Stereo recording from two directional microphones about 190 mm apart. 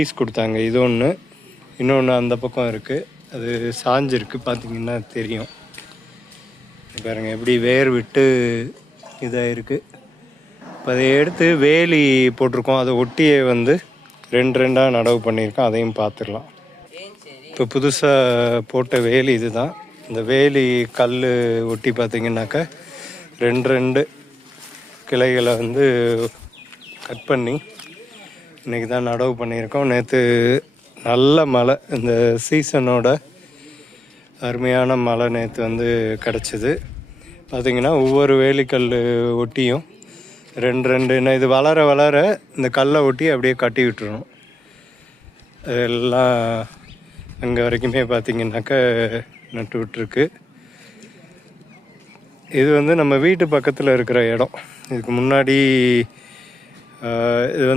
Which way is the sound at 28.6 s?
5° left (ahead or behind).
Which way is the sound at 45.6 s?
5° left (ahead or behind).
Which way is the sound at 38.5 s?
5° left (ahead or behind).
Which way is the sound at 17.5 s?
Centre (ahead or behind).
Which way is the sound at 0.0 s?
5° right (ahead or behind).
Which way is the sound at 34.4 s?
Centre (ahead or behind).